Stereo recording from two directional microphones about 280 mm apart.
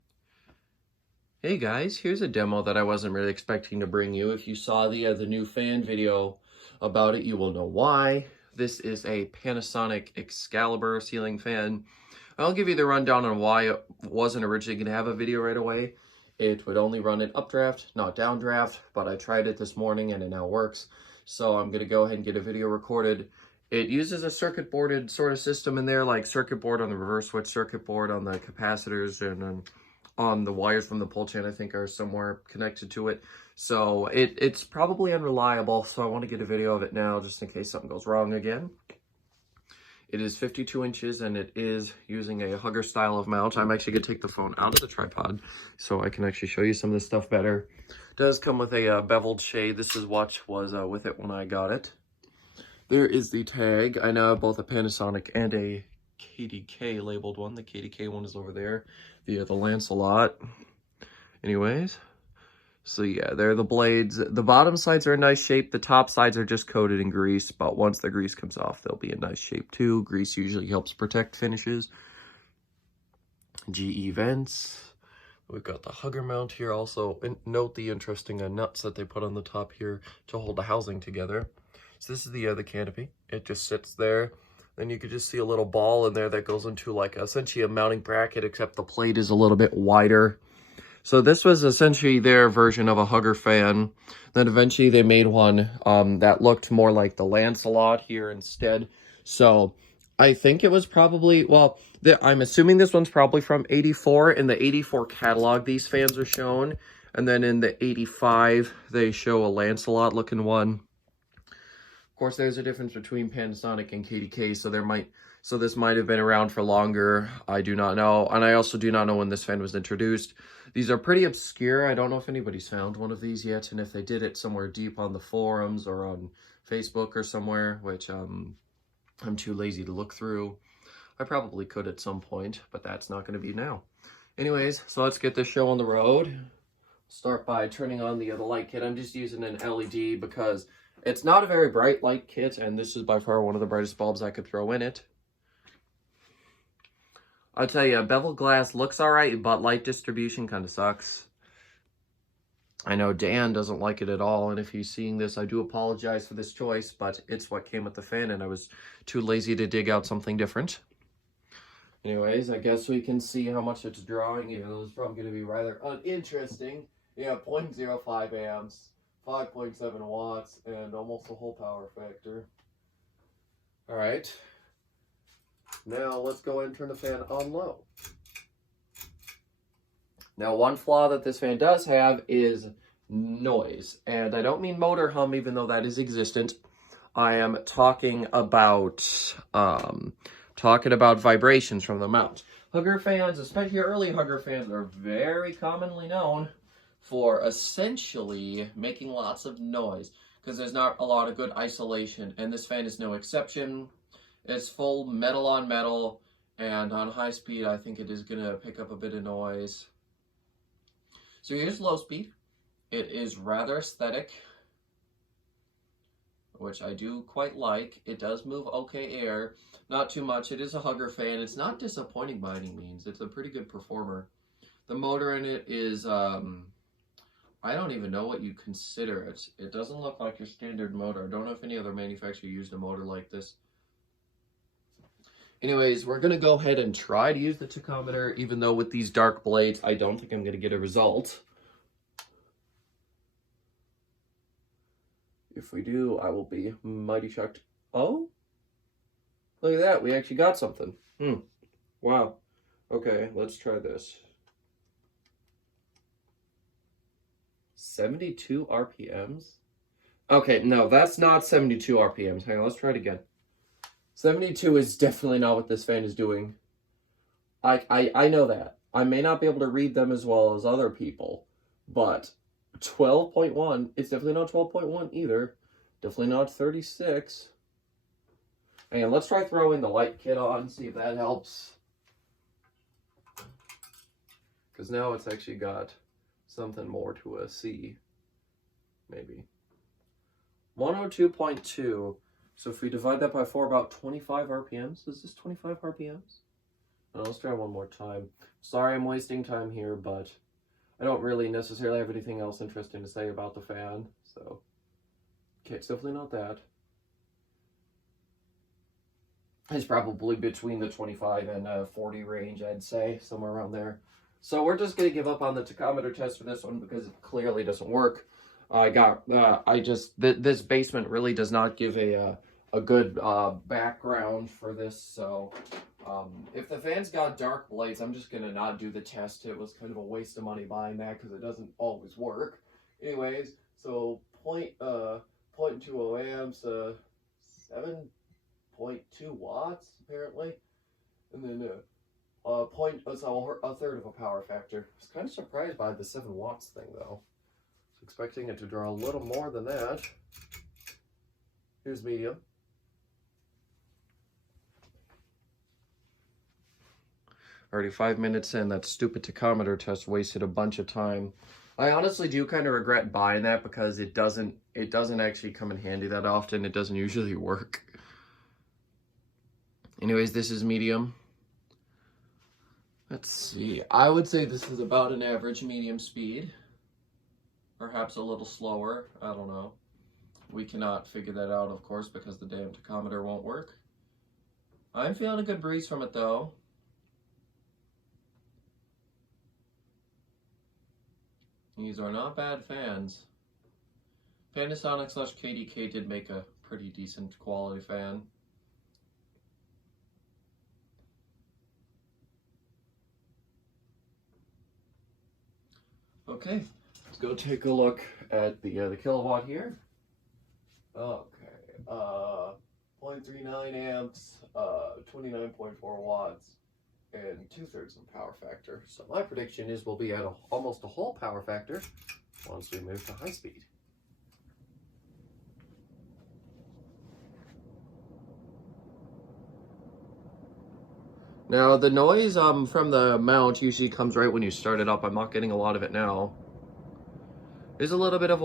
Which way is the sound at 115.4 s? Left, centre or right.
Centre.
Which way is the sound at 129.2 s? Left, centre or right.
Centre.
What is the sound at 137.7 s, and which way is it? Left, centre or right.
Speech, centre.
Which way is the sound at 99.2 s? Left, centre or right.
Left.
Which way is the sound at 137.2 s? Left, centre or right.
Centre.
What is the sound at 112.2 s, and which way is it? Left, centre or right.
Speech, centre.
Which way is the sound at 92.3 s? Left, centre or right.
Centre.